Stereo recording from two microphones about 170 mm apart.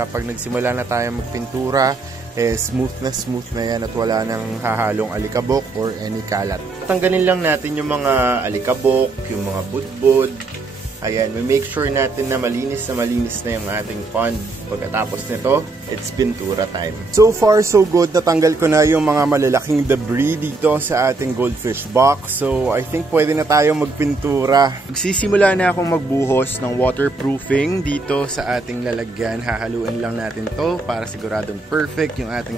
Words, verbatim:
Kapag nagsimula na tayo magpintura, eh, smooth na smooth na yan at wala nang hahalong alikabok or any kalat. Tanggalin lang natin yung mga alikabok, yung mga budbud. Ayan, we make sure natin na malinis na malinis na yung ating pond. Pagkatapos nito, it's pintura time. So far, so good. Natanggal ko na yung mga malalaking debris dito sa ating goldfish box. So, I think pwede na tayo magpintura. Magsisimula na akong magbuhos ng waterproofing dito sa ating lalagyan. Hahaluin lang natin to para siguradong perfect yung ating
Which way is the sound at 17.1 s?
20° right (ahead or behind).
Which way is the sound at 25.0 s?
10° left (ahead or behind).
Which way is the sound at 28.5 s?
5° right (ahead or behind).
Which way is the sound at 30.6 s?
Centre (ahead or behind).